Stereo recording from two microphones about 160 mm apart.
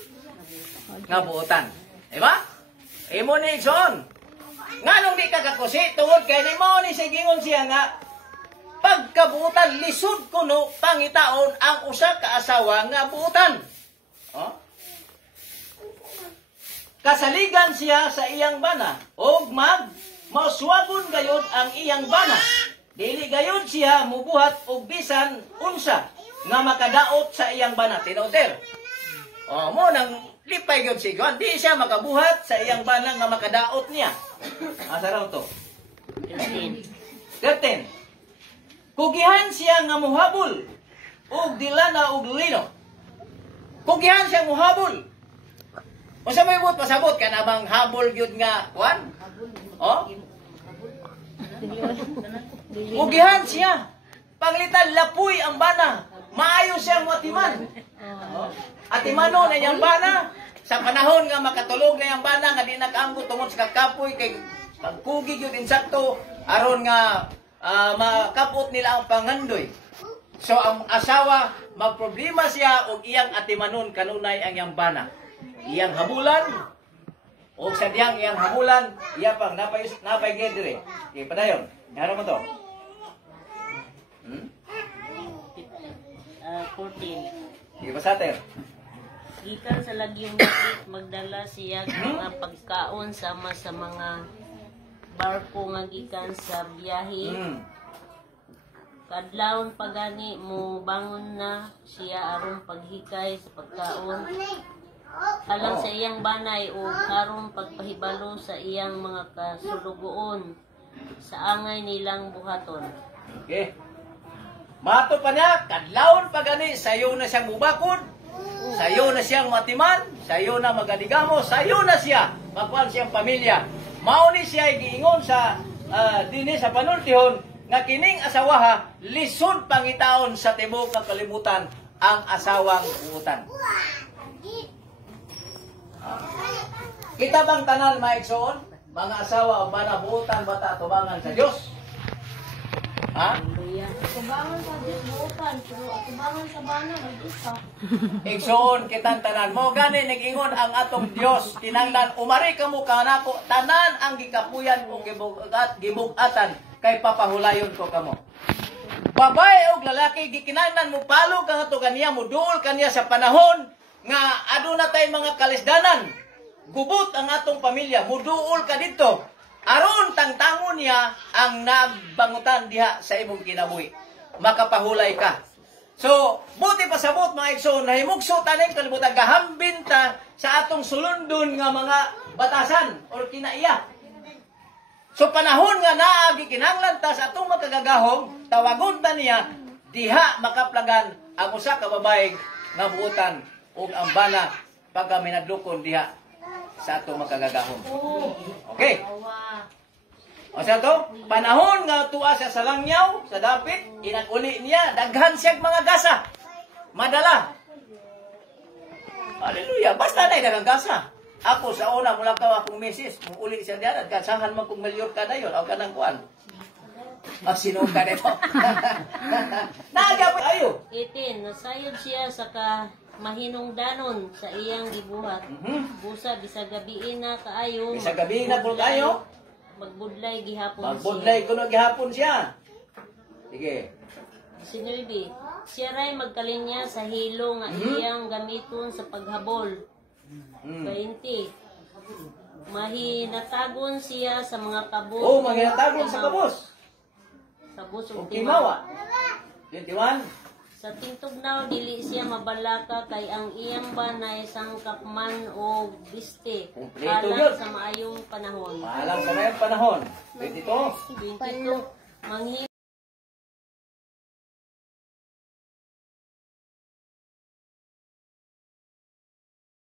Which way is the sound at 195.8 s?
15° left (ahead or behind).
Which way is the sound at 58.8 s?
Centre (ahead or behind).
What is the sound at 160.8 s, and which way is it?
Speech, centre (ahead or behind).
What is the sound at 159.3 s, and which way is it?
Speech, 20° left (ahead or behind).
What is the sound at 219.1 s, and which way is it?
A woman's voice, 20° left (ahead or behind).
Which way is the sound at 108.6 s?
30° left (ahead or behind).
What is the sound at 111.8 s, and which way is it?
Speech, 30° left (ahead or behind).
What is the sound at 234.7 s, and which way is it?
A man's voice, 25° left (ahead or behind).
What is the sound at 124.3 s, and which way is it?
A man's voice, 20° left (ahead or behind).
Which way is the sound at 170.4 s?
15° left (ahead or behind).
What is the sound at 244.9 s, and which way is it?
A man's voice, 20° left (ahead or behind).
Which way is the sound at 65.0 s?
20° left (ahead or behind).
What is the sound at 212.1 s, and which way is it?
A woman's voice, 20° left (ahead or behind).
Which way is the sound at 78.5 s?
40° left (ahead or behind).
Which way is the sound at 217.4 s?
15° left (ahead or behind).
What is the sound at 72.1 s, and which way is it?
Speech, 20° left (ahead or behind).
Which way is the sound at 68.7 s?
15° left (ahead or behind).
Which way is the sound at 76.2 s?
Centre (ahead or behind).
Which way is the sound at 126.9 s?
20° left (ahead or behind).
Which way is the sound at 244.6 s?
Centre (ahead or behind).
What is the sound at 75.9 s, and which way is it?
Speech, 20° left (ahead or behind).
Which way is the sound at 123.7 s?
Centre (ahead or behind).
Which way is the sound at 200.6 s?
15° left (ahead or behind).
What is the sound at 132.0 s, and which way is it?
A man's voice, 20° left (ahead or behind).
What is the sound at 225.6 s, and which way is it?
A man's voice, 20° left (ahead or behind).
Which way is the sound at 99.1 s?
25° left (ahead or behind).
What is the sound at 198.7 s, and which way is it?
A woman's voice, 20° left (ahead or behind).